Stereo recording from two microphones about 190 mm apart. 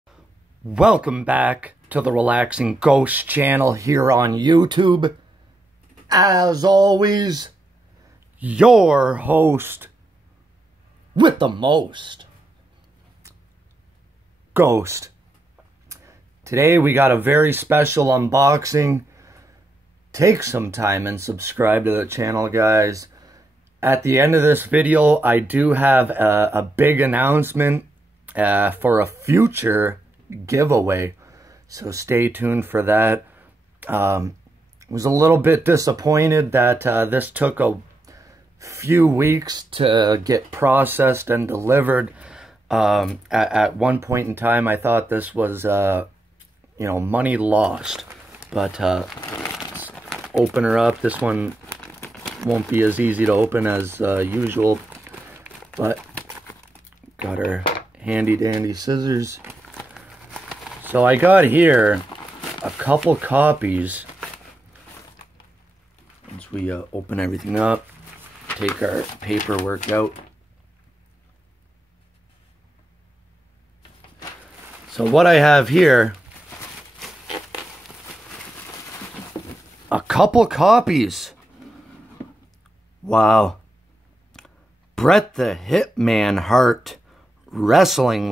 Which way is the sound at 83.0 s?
5° left (ahead or behind).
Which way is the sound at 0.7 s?
5° right (ahead or behind).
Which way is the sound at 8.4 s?
5° right (ahead or behind).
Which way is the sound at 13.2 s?
15° right (ahead or behind).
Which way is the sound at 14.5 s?
15° right (ahead or behind).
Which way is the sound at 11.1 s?
25° right (ahead or behind).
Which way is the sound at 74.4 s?
5° right (ahead or behind).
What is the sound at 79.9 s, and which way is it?
Speech, 5° right (ahead or behind).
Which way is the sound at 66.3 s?
5° left (ahead or behind).